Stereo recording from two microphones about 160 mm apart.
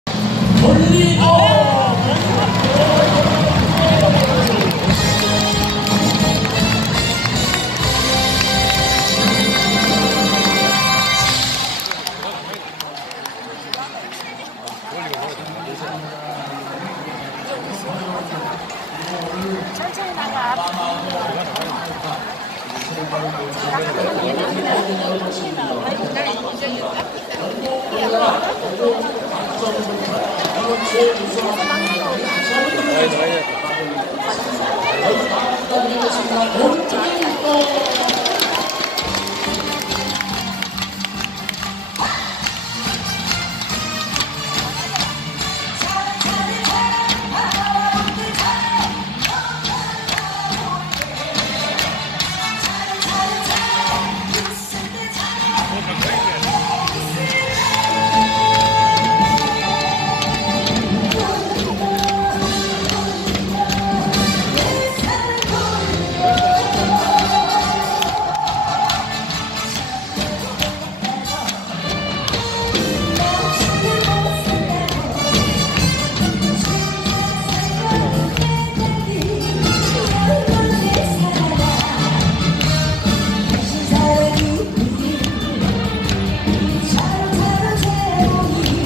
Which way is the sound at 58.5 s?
25° left (ahead or behind).